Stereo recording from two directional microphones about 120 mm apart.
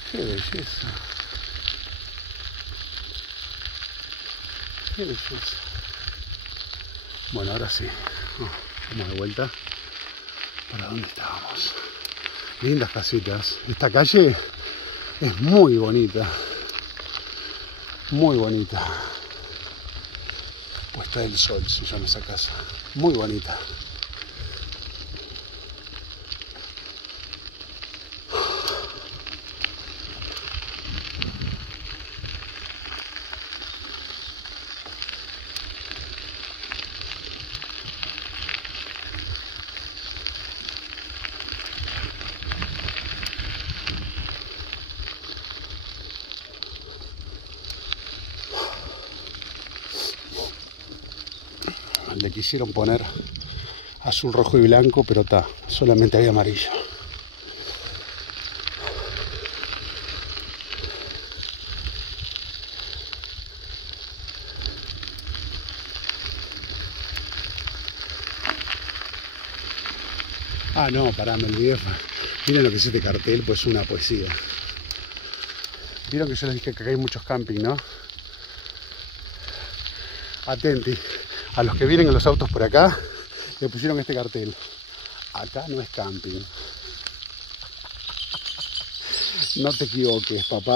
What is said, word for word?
Che bellezza, qué belleza. Bueno, ahora sí, vamos de vuelta para donde estábamos. Lindas casitas. Esta calle es muy bonita, muy bonita. Puesta del Sol se llama esa casa, muy bonita. Le quisieron poner azul, rojo y blanco, pero está, solamente había amarillo. Ah, no, pará, me olvidé. Miren lo que es este cartel, pues una poesía. Vieron que yo les dije que acá hay muchos camping, ¿no? Atenti. A los que vienen en los autos por acá, le pusieron este cartel. Acá no es camping. No te equivoques, papá.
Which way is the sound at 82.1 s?
Centre (ahead or behind).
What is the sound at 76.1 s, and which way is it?
Speech, 30° left (ahead or behind).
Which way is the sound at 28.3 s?
40° left (ahead or behind).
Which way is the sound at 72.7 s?
80° left.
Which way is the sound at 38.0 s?
15° left (ahead or behind).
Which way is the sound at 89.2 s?
40° left (ahead or behind).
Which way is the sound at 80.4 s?
30° left (ahead or behind).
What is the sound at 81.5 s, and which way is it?
Speech, 15° left (ahead or behind).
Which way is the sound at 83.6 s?
40° left (ahead or behind).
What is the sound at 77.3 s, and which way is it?
Speech, 10° left (ahead or behind).